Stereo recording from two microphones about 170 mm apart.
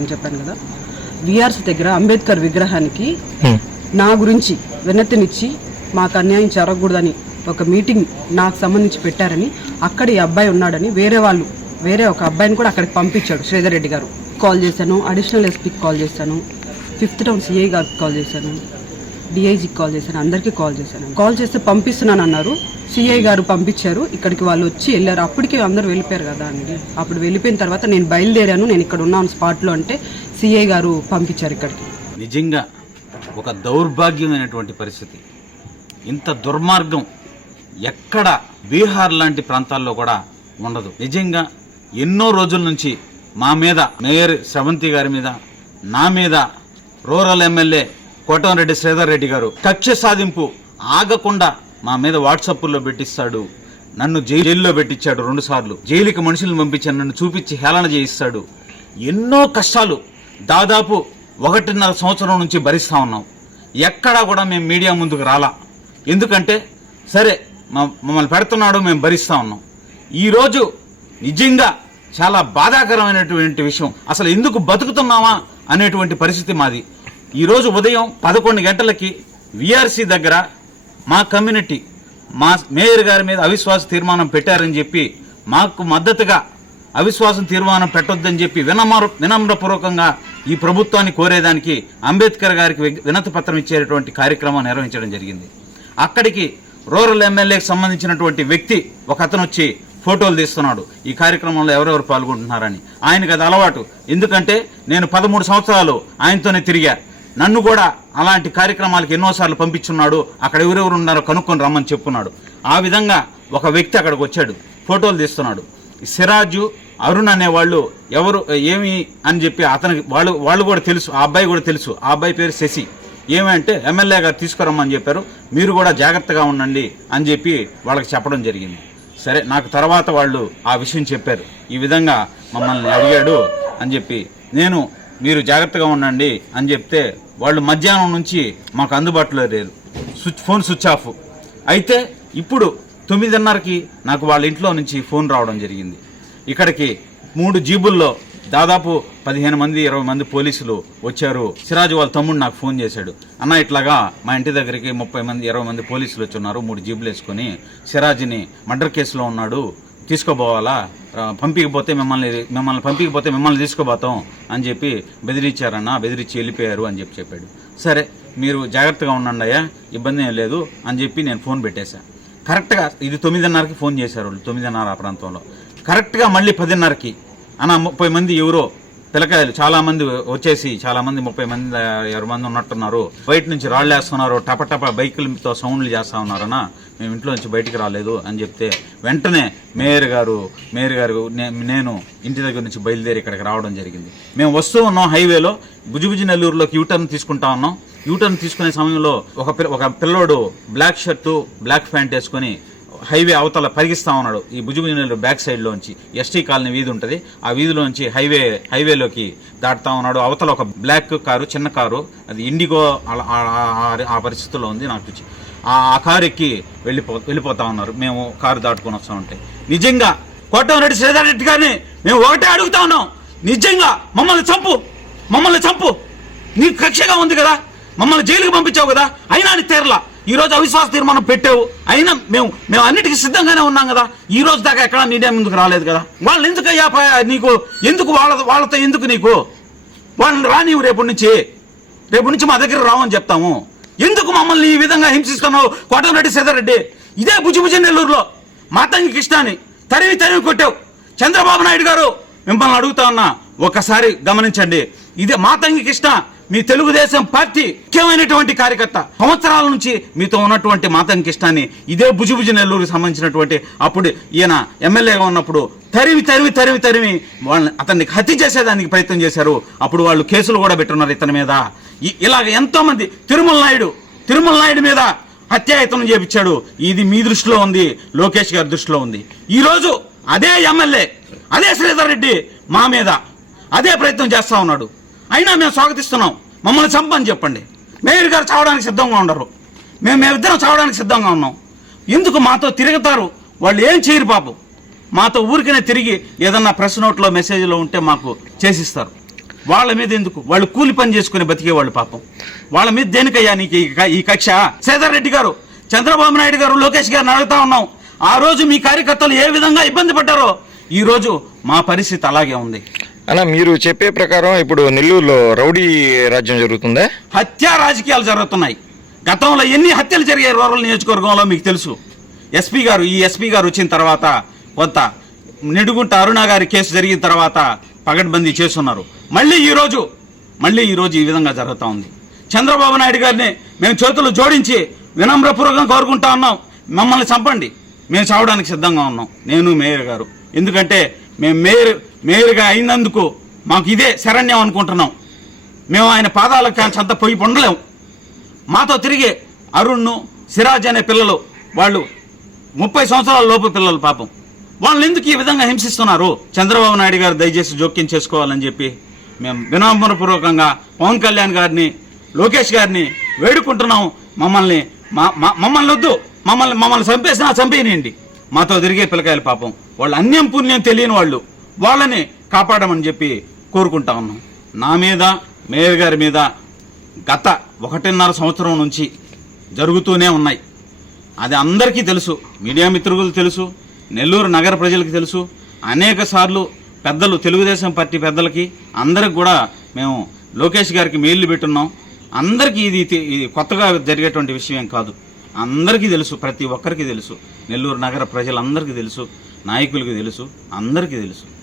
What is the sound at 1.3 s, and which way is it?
Speech, 35° left (ahead or behind).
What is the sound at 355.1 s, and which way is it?
A man's voice, 15° left (ahead or behind).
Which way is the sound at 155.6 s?
10° left (ahead or behind).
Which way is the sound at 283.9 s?
15° left (ahead or behind).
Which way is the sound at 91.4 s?
30° left (ahead or behind).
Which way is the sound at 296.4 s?
15° left (ahead or behind).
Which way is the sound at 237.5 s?
5° left (ahead or behind).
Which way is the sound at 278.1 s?
20° left (ahead or behind).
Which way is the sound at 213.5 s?
5° left (ahead or behind).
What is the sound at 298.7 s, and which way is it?
A man's voice, centre (ahead or behind).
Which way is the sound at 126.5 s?
15° left (ahead or behind).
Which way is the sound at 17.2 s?
35° left (ahead or behind).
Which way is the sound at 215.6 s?
25° left (ahead or behind).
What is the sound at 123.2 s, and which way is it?
A man's voice, 30° left (ahead or behind).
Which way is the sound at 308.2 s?
15° left (ahead or behind).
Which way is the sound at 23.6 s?
35° left (ahead or behind).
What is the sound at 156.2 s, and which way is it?
Speech, 25° left (ahead or behind).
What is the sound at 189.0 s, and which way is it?
Speech, 20° left (ahead or behind).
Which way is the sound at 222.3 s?
20° left (ahead or behind).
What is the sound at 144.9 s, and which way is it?
Speech, 10° left (ahead or behind).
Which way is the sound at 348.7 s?
15° left (ahead or behind).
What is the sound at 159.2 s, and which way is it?
Speech, 25° left (ahead or behind).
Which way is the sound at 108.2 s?
30° left (ahead or behind).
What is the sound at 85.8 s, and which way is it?
A man's voice, 35° left (ahead or behind).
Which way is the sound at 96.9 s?
25° left (ahead or behind).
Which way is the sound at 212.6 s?
Centre (ahead or behind).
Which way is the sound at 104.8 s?
30° left (ahead or behind).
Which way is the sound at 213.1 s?
20° left (ahead or behind).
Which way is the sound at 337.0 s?
15° left (ahead or behind).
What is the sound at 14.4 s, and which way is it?
Speech, 30° left (ahead or behind).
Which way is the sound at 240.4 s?
15° left (ahead or behind).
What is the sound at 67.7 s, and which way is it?
A man's voice, 30° left (ahead or behind).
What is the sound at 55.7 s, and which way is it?
A man's voice, 30° left (ahead or behind).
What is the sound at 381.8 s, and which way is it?
A man's voice, 5° left (ahead or behind).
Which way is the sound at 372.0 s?
5° left (ahead or behind).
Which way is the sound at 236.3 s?
5° left (ahead or behind).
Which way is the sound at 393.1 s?
15° left (ahead or behind).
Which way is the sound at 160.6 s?
25° left (ahead or behind).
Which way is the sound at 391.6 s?
5° left (ahead or behind).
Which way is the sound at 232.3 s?
25° left (ahead or behind).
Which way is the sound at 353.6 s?
15° left (ahead or behind).